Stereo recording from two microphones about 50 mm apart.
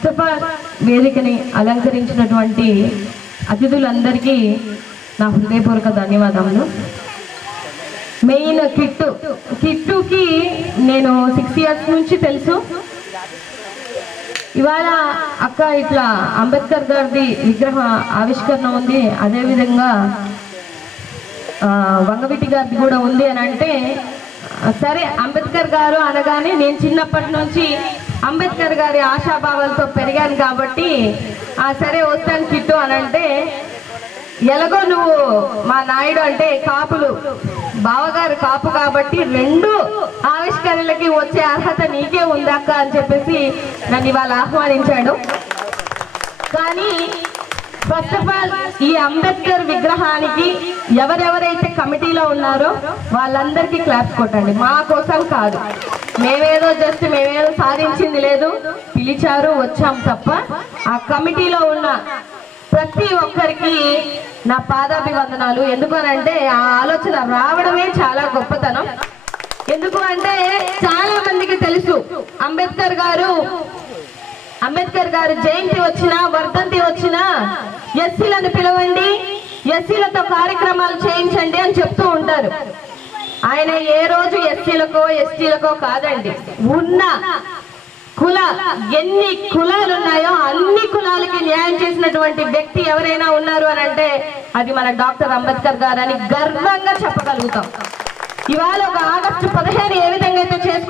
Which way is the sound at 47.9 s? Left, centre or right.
Left.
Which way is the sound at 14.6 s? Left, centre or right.
Left.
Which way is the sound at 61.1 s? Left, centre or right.
Left.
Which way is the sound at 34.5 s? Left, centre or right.
Left.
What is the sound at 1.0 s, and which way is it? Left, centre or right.
A man's voice, left.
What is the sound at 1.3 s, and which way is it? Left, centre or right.
Speech, centre.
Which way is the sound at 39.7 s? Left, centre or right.
Left.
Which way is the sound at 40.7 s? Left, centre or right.
Left.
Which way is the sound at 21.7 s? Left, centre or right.
Left.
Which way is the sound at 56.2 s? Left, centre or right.
Left.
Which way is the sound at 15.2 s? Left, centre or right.
Centre.